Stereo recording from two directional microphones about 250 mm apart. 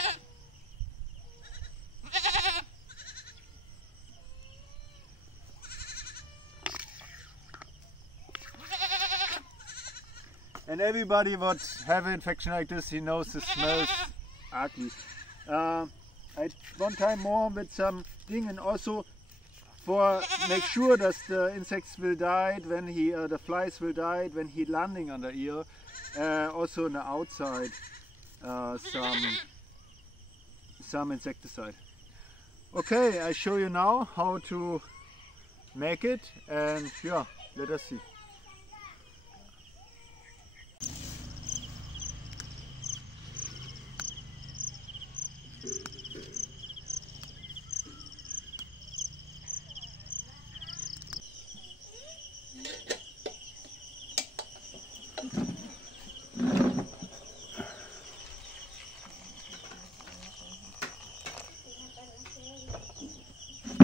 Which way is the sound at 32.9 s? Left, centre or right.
Centre.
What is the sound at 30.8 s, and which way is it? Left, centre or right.
Speech, centre.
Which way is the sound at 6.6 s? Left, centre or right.
Centre.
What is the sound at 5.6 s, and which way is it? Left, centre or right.
Goat, left.